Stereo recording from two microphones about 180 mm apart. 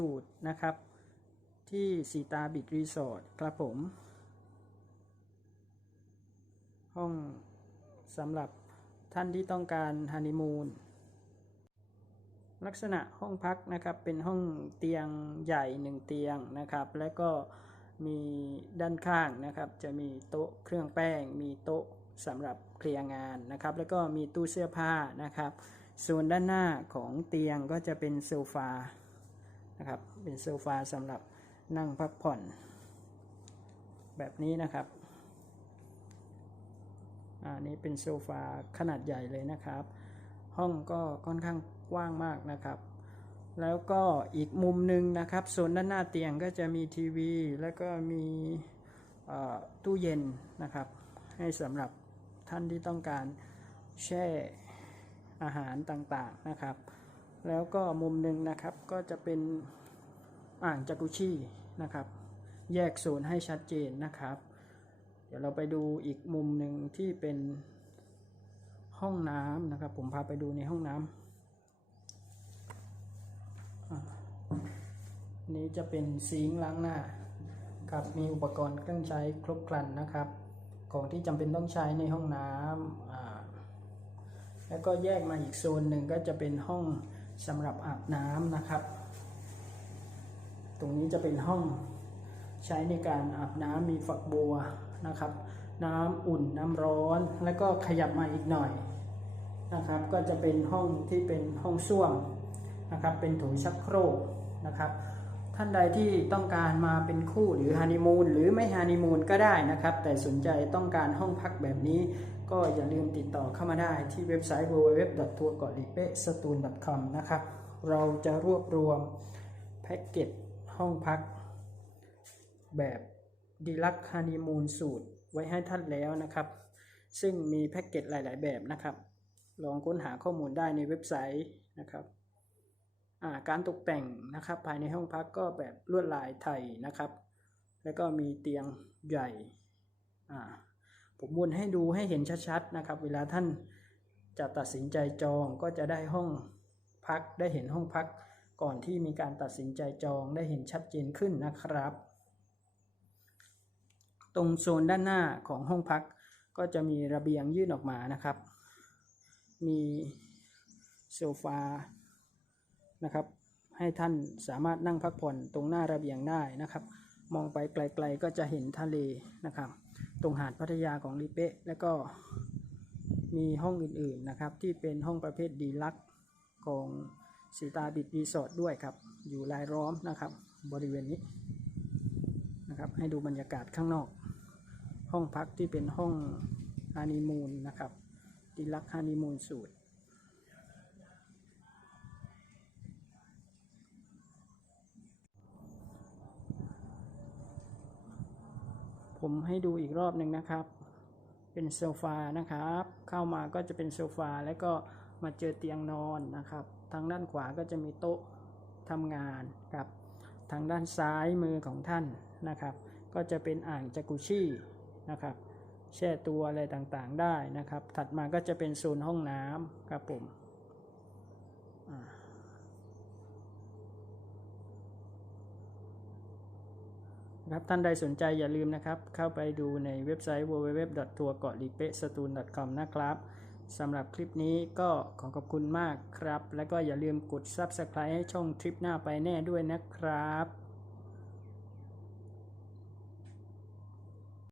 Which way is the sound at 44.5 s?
Centre (ahead or behind).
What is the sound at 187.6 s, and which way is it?
Speech, 10° left (ahead or behind).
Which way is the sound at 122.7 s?
10° left (ahead or behind).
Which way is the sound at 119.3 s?
5° right (ahead or behind).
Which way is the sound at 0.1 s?
10° left (ahead or behind).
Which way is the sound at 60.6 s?
5° left (ahead or behind).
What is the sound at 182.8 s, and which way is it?
Speech, centre (ahead or behind).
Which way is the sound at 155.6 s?
10° left (ahead or behind).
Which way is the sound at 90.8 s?
15° right (ahead or behind).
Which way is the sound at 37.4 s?
Centre (ahead or behind).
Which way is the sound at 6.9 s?
Centre (ahead or behind).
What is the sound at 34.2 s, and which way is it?
Speech, 5° left (ahead or behind).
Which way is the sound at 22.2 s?
Centre (ahead or behind).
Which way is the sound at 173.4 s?
5° left (ahead or behind).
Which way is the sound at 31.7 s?
15° left (ahead or behind).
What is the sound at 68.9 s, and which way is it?
Speech, centre (ahead or behind).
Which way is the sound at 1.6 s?
Centre (ahead or behind).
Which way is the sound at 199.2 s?
Centre (ahead or behind).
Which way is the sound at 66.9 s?
5° left (ahead or behind).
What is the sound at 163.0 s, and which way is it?
Speech, centre (ahead or behind).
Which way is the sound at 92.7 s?
5° right (ahead or behind).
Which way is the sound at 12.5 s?
Centre (ahead or behind).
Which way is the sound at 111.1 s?
Centre (ahead or behind).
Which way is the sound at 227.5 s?
5° left (ahead or behind).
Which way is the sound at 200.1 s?
Centre (ahead or behind).